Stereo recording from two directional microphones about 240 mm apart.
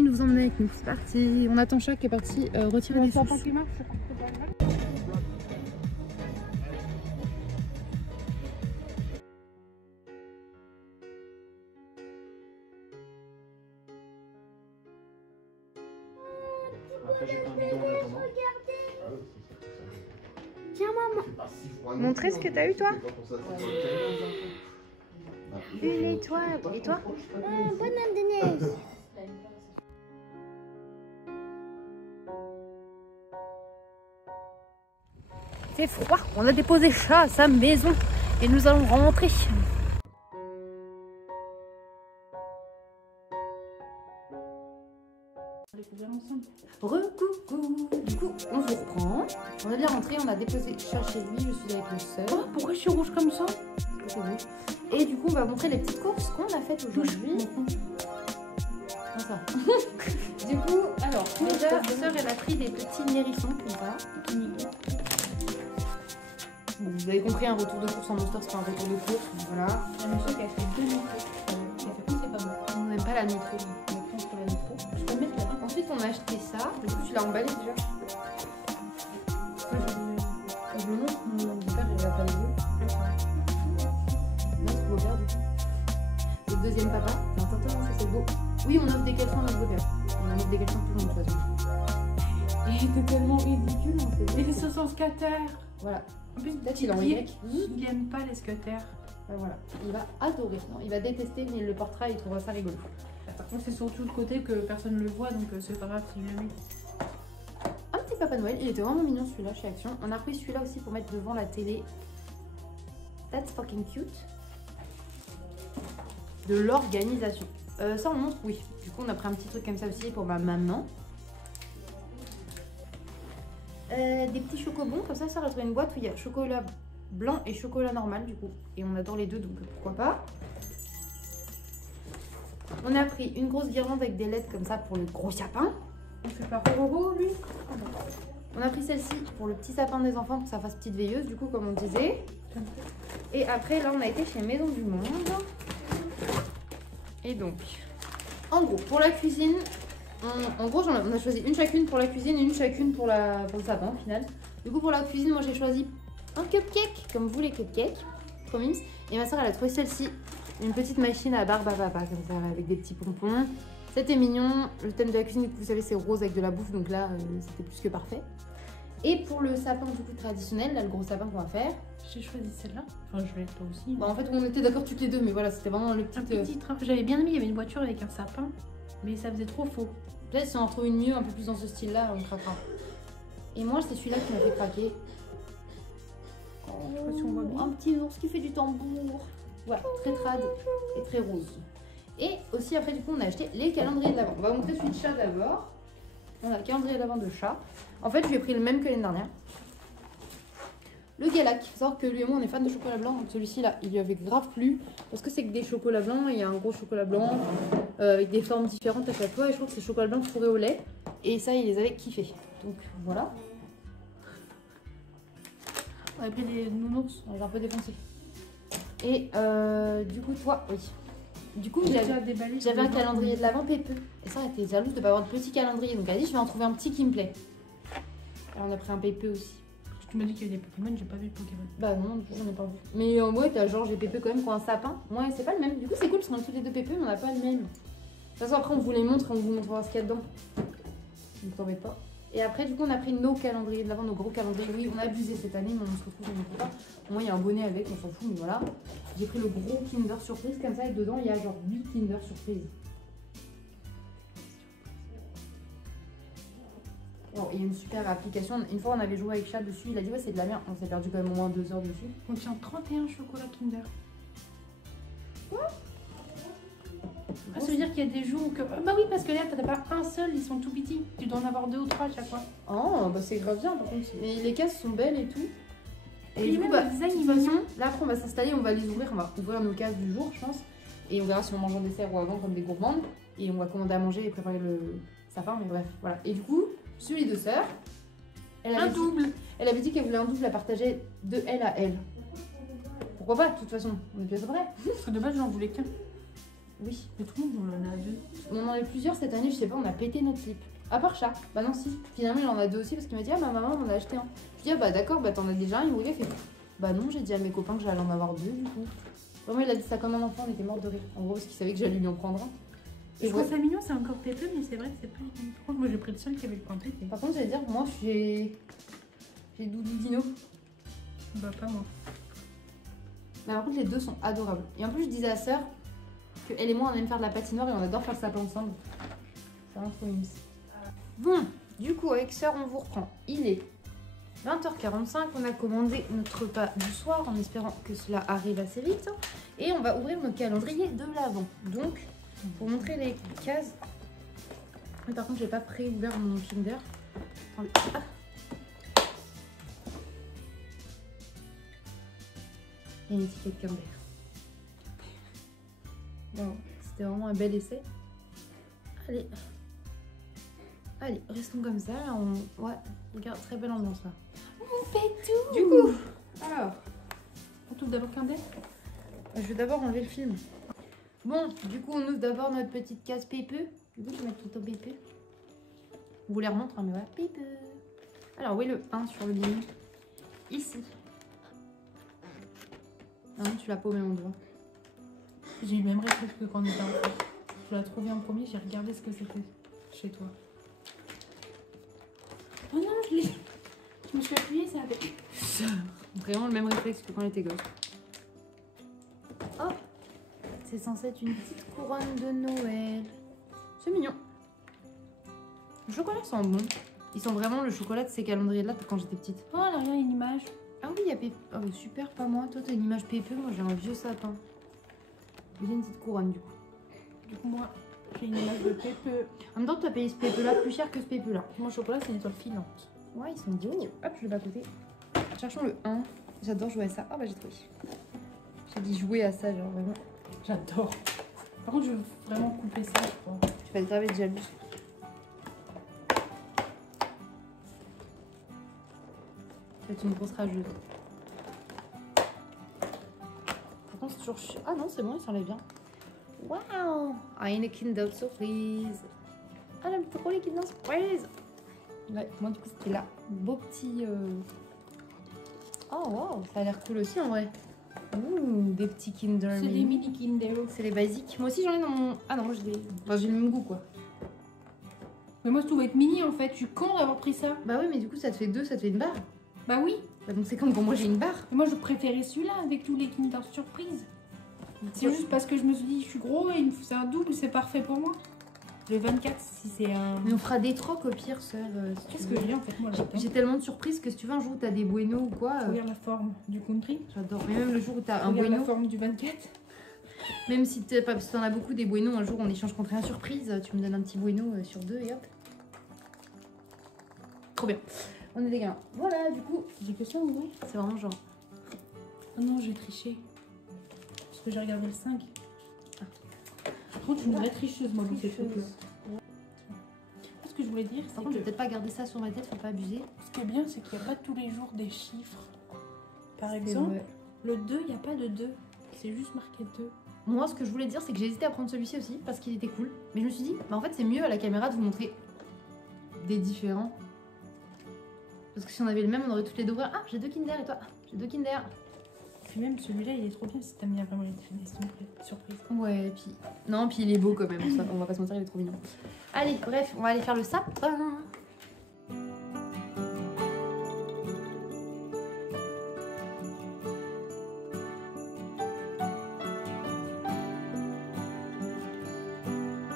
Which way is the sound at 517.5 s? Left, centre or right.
Left.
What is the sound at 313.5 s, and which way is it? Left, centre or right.
A woman's voice, centre.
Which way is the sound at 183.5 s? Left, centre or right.
Centre.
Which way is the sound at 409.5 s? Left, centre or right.
Left.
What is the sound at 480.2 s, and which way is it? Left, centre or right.
A woman's voice, centre.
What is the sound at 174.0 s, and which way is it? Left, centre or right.
A woman's voice, centre.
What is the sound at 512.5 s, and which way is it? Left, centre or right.
Speech, left.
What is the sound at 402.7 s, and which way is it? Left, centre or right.
Speech, centre.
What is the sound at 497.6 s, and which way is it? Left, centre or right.
Speech, centre.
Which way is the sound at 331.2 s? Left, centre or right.
Centre.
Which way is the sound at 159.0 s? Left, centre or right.
Centre.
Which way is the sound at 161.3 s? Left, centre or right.
Centre.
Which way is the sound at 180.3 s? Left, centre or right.
Left.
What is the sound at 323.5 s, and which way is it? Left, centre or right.
A woman's voice, centre.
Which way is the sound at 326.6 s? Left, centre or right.
Centre.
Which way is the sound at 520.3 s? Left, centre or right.
Centre.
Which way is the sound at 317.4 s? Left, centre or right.
Centre.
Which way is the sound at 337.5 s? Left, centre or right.
Centre.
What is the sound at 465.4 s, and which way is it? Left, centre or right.
A woman's voice, left.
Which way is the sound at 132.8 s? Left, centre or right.
Centre.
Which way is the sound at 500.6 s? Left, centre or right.
Centre.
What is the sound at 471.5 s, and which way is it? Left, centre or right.
A woman's voice, centre.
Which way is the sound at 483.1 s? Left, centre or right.
Centre.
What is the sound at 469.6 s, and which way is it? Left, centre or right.
A woman's voice, left.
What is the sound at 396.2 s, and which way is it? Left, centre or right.
A woman's voice, centre.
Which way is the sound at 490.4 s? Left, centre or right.
Centre.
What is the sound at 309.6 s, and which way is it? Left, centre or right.
A woman's voice, centre.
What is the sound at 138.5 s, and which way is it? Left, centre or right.
A woman's voice, centre.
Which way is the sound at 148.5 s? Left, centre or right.
Centre.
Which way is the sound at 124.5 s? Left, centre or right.
Centre.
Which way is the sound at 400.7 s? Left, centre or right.
Centre.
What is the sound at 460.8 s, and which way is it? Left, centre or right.
A woman's voice, centre.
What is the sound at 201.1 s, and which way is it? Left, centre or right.
A woman's voice, centre.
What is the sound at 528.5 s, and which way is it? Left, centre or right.
A woman's voice, centre.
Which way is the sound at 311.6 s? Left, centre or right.
Centre.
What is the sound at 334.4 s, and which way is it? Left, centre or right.
A woman's voice, centre.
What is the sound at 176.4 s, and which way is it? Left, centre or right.
Speech, centre.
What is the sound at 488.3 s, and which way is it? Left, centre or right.
Speech, left.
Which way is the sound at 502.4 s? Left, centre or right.
Left.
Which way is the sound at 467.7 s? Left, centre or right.
Centre.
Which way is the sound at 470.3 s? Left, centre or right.
Centre.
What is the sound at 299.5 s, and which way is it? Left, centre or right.
A woman's voice, left.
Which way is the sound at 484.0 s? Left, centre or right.
Centre.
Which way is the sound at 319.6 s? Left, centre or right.
Centre.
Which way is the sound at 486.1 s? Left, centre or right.
Left.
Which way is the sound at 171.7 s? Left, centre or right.
Centre.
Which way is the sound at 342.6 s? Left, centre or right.
Centre.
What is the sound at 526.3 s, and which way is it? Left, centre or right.
A woman's voice, centre.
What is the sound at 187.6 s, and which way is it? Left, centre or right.
A woman's voice, left.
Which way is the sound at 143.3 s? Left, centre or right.
Centre.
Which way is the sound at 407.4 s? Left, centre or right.
Centre.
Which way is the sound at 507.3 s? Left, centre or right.
Left.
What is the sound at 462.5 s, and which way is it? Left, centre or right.
A woman's voice, right.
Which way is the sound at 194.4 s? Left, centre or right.
Left.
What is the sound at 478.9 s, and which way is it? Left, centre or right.
A woman's voice, left.